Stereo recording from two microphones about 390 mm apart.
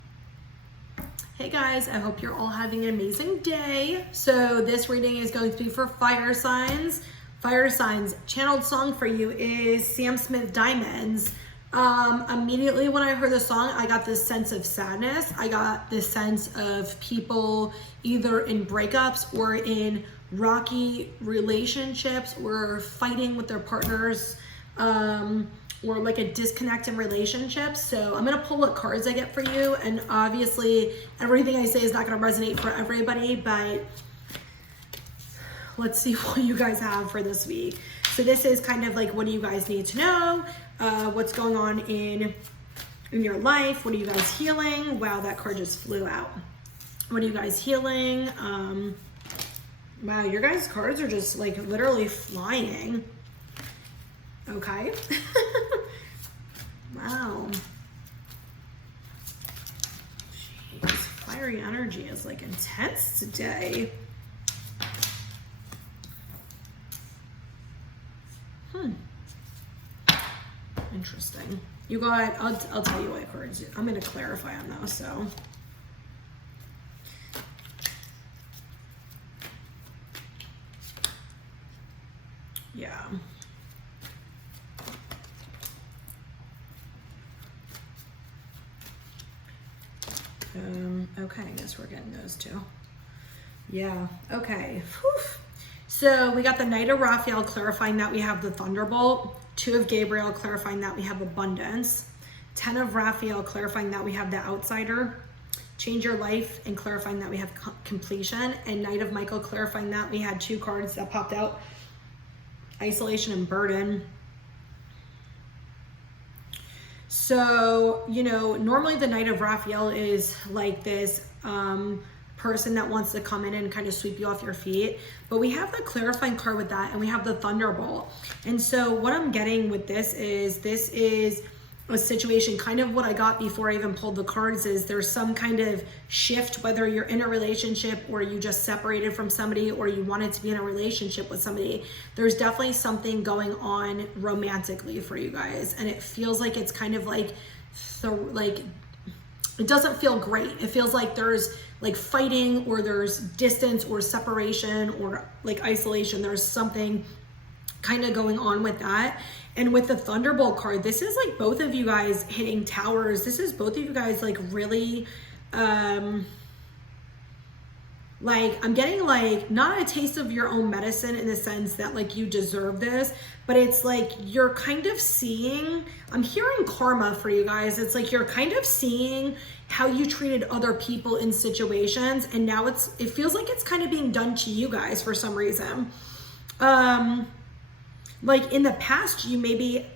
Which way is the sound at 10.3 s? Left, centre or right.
Right.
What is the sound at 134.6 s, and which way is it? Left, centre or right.
A woman's voice, centre.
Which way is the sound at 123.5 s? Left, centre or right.
Right.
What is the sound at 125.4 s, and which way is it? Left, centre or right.
A woman's voice, right.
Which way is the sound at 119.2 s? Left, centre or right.
Centre.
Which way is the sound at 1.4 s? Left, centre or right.
Right.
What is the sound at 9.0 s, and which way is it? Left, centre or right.
Speech, centre.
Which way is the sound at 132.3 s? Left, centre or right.
Right.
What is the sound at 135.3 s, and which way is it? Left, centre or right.
A woman's voice, right.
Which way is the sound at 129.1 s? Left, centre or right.
Right.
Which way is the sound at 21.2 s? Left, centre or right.
Right.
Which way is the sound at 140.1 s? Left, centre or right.
Right.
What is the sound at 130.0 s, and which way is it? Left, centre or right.
A woman's voice, left.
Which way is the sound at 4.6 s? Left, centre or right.
Right.